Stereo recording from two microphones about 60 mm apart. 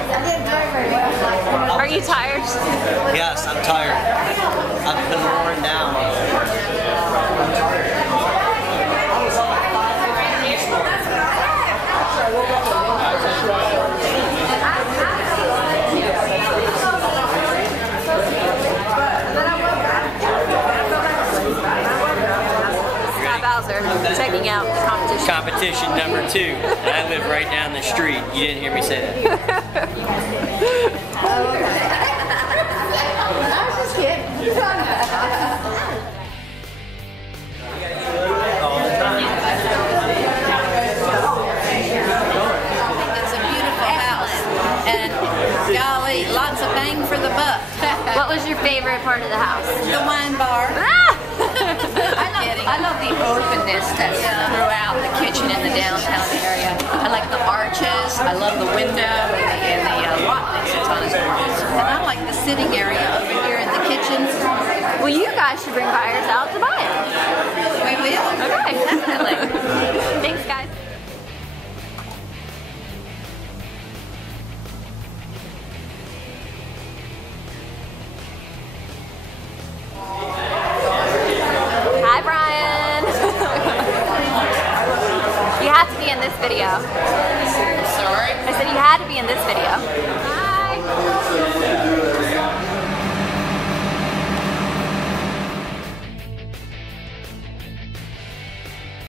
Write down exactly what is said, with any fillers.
Are you tired? Yes, I'm tired. I've been worn down. Checking out the competition. Competition number two. I live right down the street. You didn't hear me say that. I was just kidding. It's a beautiful house. And golly, lots of bang for the buck. What was your favorite part of the house? The wine bar. I love, I love the openness that's yeah. throughout the kitchen in the downtown area. I like the arches, I love the window and the, and the uh, lot makes a ton of space. And I like the sitting area over here in the kitchen. Well, you guys should bring buyers out to buy it. We will. Okay, definitely. Thanks, guys. Video. Sorry? I said you had to be in this video. Bye!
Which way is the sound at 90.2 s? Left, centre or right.
Centre.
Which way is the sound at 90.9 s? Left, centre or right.
Centre.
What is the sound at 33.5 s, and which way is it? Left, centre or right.
Chatter, right.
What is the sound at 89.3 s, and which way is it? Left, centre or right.
Chatter, centre.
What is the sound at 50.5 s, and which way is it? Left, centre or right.
A woman's voice, centre.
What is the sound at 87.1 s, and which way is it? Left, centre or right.
Chatter, left.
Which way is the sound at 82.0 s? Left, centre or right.
Centre.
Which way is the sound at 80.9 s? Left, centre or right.
Centre.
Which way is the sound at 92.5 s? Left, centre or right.
Centre.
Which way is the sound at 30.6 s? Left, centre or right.
Centre.